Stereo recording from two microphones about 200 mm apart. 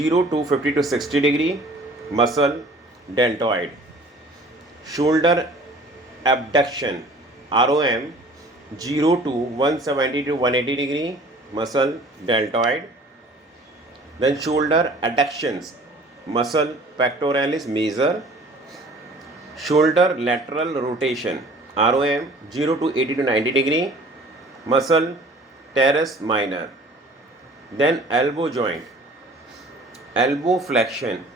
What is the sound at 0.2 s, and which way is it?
Speech, 15° right (ahead or behind).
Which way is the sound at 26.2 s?
25° right (ahead or behind).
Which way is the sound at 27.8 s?
25° right (ahead or behind).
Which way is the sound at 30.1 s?
20° right (ahead or behind).